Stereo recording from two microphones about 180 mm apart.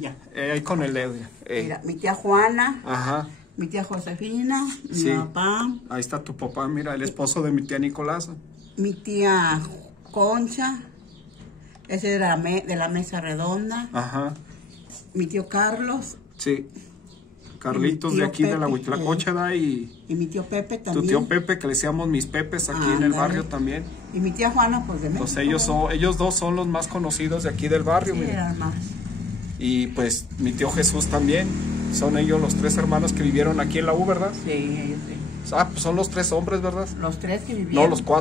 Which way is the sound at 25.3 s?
Centre (ahead or behind).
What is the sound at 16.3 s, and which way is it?
A man's voice, centre (ahead or behind).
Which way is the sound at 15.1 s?
55° right (ahead or behind).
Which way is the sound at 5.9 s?
5° left (ahead or behind).